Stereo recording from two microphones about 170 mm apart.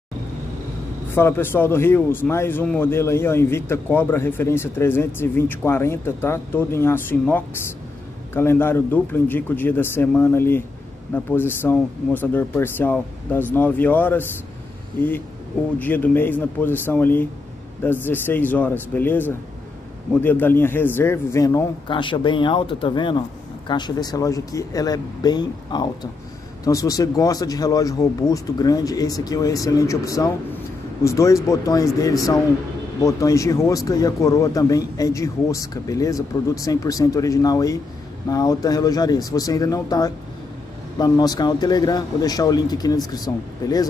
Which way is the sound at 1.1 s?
15° left (ahead or behind).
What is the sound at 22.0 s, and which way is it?
Speech, 30° left (ahead or behind).